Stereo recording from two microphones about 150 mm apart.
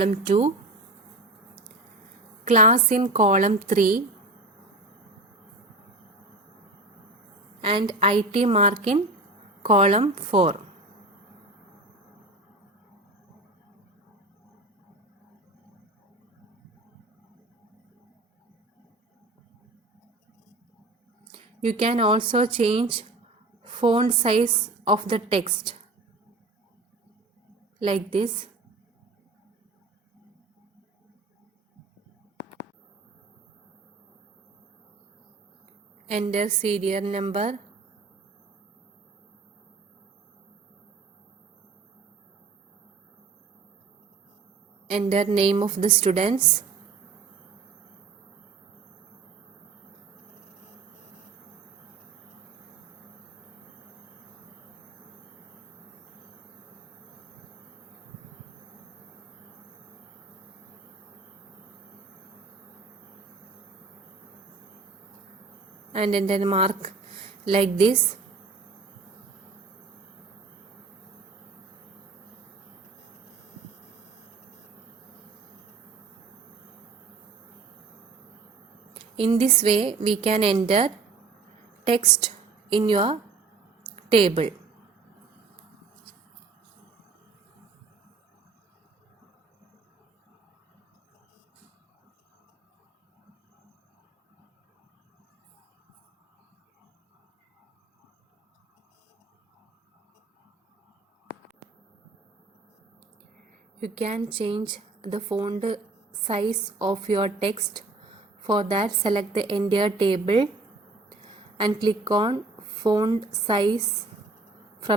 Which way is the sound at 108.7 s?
35° right (ahead or behind).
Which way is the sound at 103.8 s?
40° right (ahead or behind).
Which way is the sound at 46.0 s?
45° right (ahead or behind).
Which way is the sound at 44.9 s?
40° right (ahead or behind).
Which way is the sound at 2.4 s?
50° right (ahead or behind).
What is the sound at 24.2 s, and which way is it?
A woman's voice, 40° right (ahead or behind).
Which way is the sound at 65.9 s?
40° right (ahead or behind).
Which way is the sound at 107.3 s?
50° right (ahead or behind).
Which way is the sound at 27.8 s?
35° right (ahead or behind).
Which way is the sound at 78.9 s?
40° right (ahead or behind).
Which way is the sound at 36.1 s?
45° right (ahead or behind).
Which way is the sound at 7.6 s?
35° right (ahead or behind).